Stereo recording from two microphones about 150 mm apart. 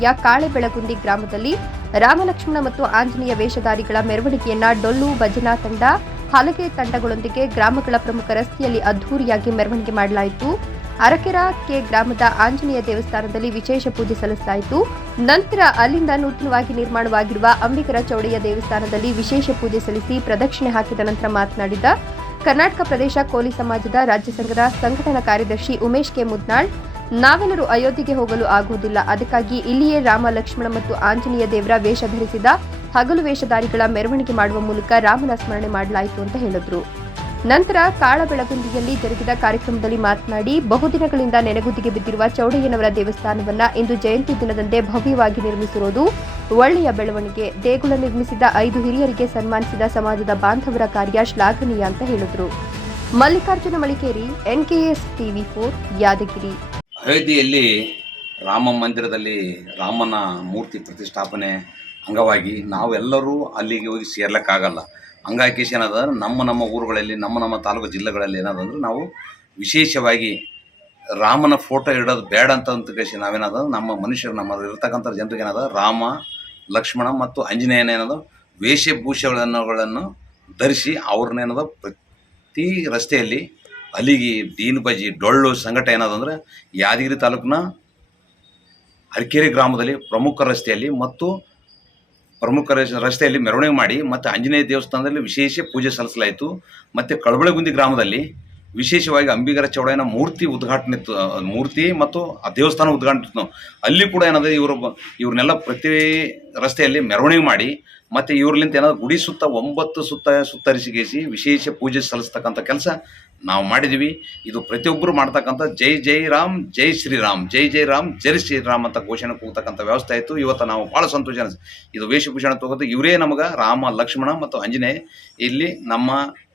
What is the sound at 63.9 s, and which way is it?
Speech, 5° right (ahead or behind).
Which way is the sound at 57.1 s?
40° right (ahead or behind).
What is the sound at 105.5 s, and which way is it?
Speech, 5° right (ahead or behind).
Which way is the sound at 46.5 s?
Centre (ahead or behind).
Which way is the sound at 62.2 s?
35° right (ahead or behind).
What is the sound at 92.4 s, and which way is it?
Speech, 5° right (ahead or behind).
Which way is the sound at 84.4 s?
Centre (ahead or behind).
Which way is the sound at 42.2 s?
Centre (ahead or behind).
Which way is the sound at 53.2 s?
Centre (ahead or behind).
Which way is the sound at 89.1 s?
5° right (ahead or behind).